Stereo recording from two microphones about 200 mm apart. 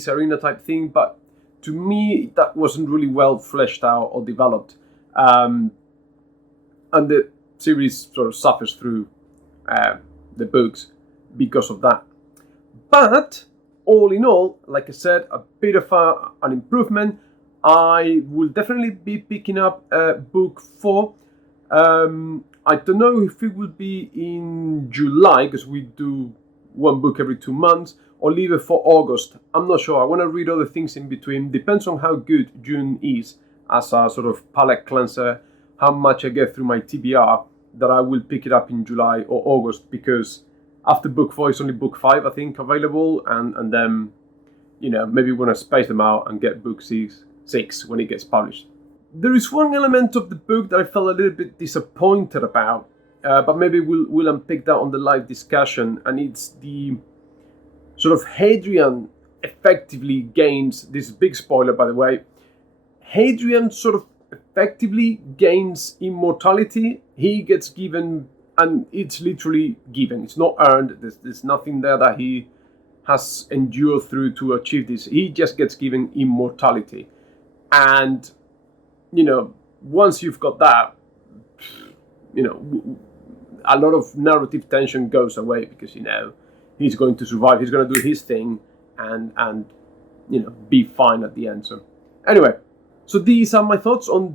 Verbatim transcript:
arena type thing, but to me that wasn't really well fleshed out or developed, um, and the series sort of suffers through uh, the books because of that. But all in all, like I said, a bit of a, an improvement. I will definitely be picking up uh, book four. Um, I don't know if it will be in July, because we do one book every two months, or leave it for August. I'm not sure. I want to read other things in between. Depends on how good June is as a sort of palate cleanser, how much I get through my T B R, that I will pick it up in July or August, because after book four, it's only book five, I think, available, and, and then, you know, maybe want to space them out and get book six, six when it gets published. There is one element of the book that I felt a little bit disappointed about, uh, but maybe we'll, we'll unpick that on the live discussion, and it's the sort of Hadrian effectively gains, this is a big spoiler by the way, Hadrian sort of effectively gains immortality. He gets given, and it's literally given, it's not earned, there's, there's nothing there that he has endured through to achieve this. He just gets given immortality. And, you know, once you've got that, you know, a lot of narrative tension goes away, because, you know, he's going to survive, he's going to do his thing, and, and, you know, be fine at the end. So, anyway, so these are my thoughts on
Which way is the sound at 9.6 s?
35° right (ahead or behind).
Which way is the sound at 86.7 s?
30° right (ahead or behind).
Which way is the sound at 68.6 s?
30° right (ahead or behind).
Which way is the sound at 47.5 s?
30° right (ahead or behind).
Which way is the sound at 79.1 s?
30° right (ahead or behind).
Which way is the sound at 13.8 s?
30° right (ahead or behind).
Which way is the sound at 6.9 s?
35° right (ahead or behind).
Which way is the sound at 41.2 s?
30° right (ahead or behind).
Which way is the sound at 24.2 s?
30° right (ahead or behind).